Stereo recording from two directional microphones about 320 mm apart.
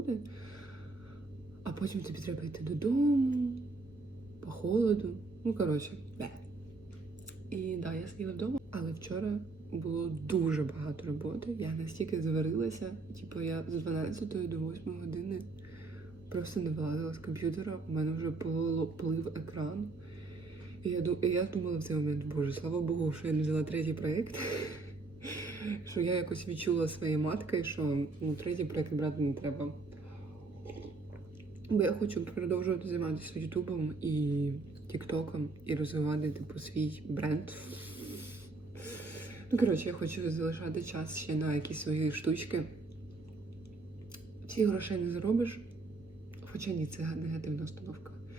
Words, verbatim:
а потім тобі треба йти додому, по холоду. Ну, коротше, бе. І да, я сиділа вдома, але вчора було дуже багато роботи. Я настільки заварилася, типу я з дванадцятої до восьмої години просто не вилазила з комп'ютера, у мене вже плив екран. І я, і я думала в цей момент, боже, слава Богу, що я не взяла третій проєкт. Що я якось відчула своєю маткою, що ну, третій проєкт брати не треба. Бо я хочу продовжувати займатися ютубом і тіктоком і розвивати типу свій бренд. Ну, коротше, я хочу залишати час ще на якісь свої штучки. Всіх грошей не заробиш, хоча ні, це негативна установка.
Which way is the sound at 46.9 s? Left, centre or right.
Right.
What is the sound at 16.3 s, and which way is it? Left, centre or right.
Speech, right.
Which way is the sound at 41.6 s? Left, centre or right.
Centre.